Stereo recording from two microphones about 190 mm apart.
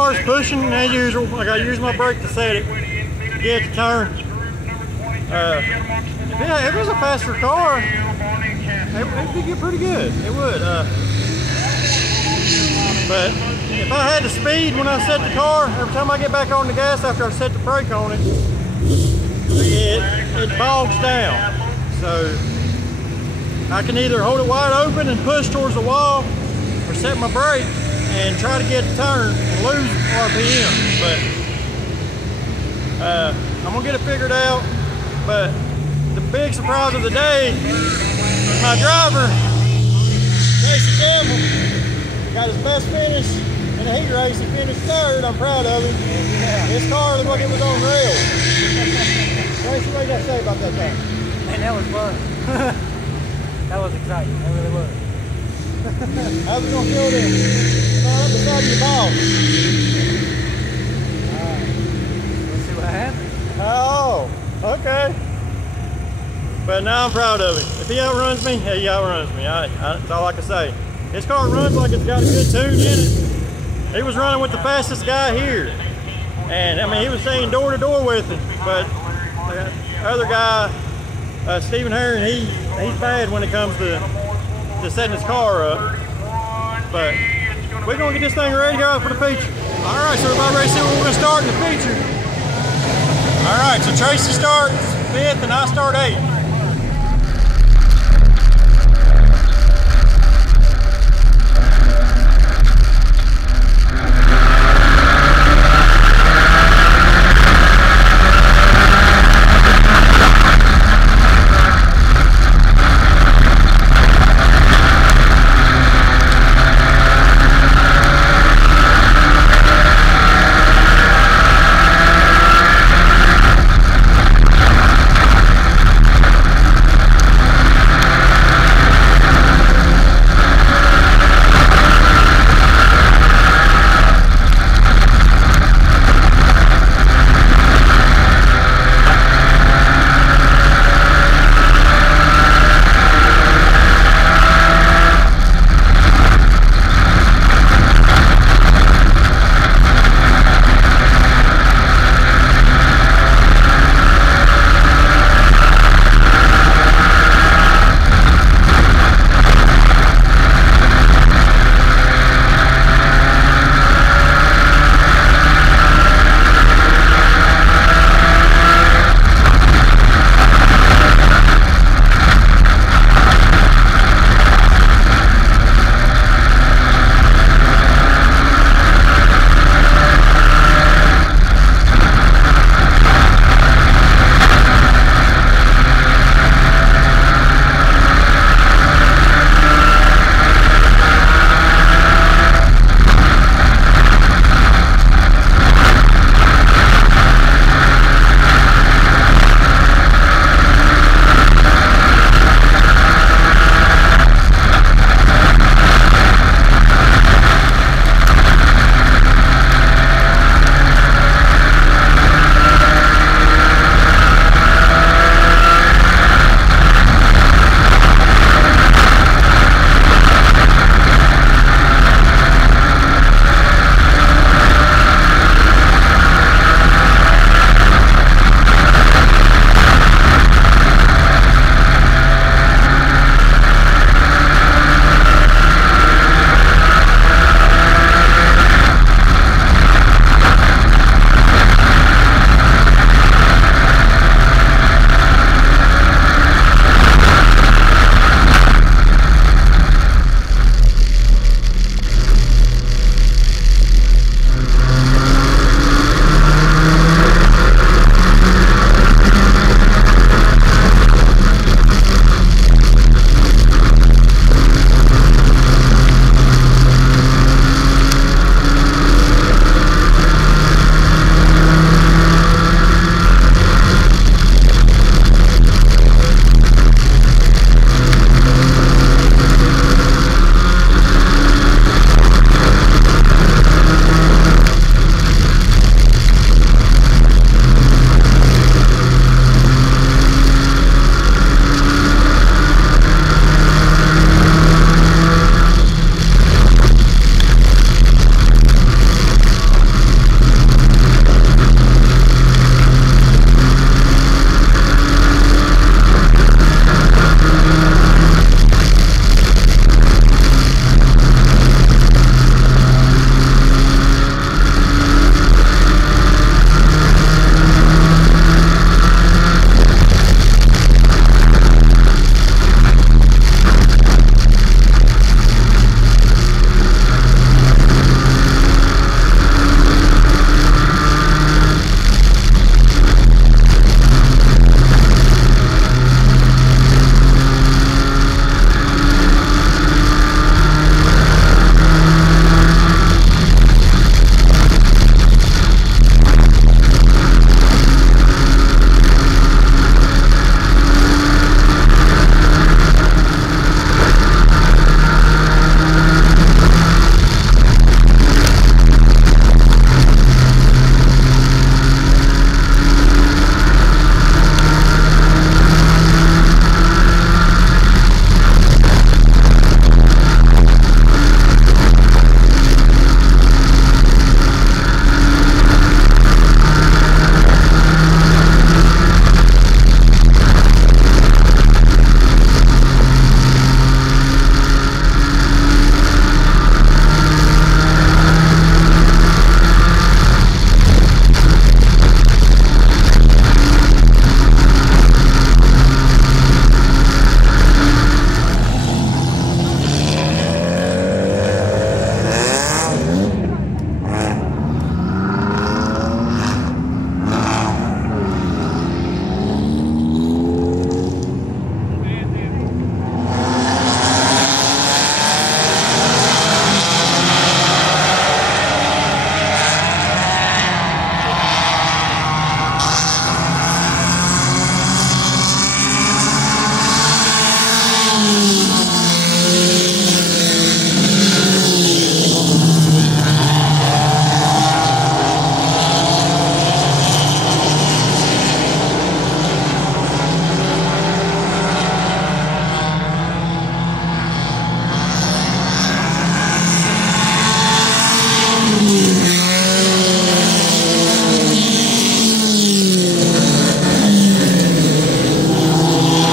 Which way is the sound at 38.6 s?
5° right (ahead or behind).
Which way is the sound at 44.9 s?
25° left (ahead or behind).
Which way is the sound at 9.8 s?
5° left (ahead or behind).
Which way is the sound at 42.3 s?
25° left (ahead or behind).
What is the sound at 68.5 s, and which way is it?
Speech, 5° left (ahead or behind).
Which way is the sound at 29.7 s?
65° right (ahead or behind).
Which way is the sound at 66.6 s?
5° left (ahead or behind).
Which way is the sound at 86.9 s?
5° left (ahead or behind).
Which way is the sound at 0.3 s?
5° left (ahead or behind).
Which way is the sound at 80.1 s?
5° left (ahead or behind).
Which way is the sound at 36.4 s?
Centre (ahead or behind).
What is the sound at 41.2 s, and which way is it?
Speech, 65° left (ahead or behind).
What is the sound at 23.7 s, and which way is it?
Speech, 5° left (ahead or behind).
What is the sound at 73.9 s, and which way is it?
Speech, 5° left (ahead or behind).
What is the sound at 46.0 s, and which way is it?
Vehicle, 65° left (ahead or behind).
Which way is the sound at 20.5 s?
5° left (ahead or behind).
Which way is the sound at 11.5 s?
60° right (ahead or behind).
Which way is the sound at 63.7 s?
20° left (ahead or behind).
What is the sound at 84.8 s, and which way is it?
Speech, 5° left (ahead or behind).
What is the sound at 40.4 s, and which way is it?
Vehicle, 65° left (ahead or behind).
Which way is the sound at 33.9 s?
5° left (ahead or behind).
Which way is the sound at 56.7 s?
60° left (ahead or behind).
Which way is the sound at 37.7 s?
60° right (ahead or behind).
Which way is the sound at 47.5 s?
65° left (ahead or behind).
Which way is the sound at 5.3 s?
10° left (ahead or behind).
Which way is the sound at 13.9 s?
Centre (ahead or behind).